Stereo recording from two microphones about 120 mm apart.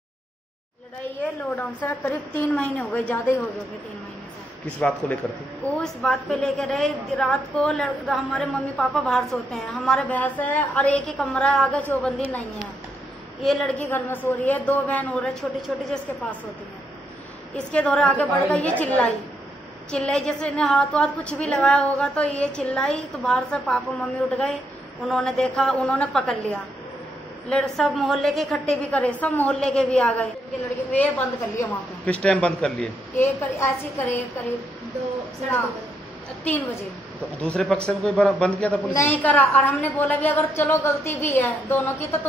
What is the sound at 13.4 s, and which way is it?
A woman's voice, centre (ahead or behind).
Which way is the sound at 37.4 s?
5° left (ahead or behind).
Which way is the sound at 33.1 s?
20° left (ahead or behind).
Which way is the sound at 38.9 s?
20° left (ahead or behind).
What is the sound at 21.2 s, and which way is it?
A woman's voice, 5° left (ahead or behind).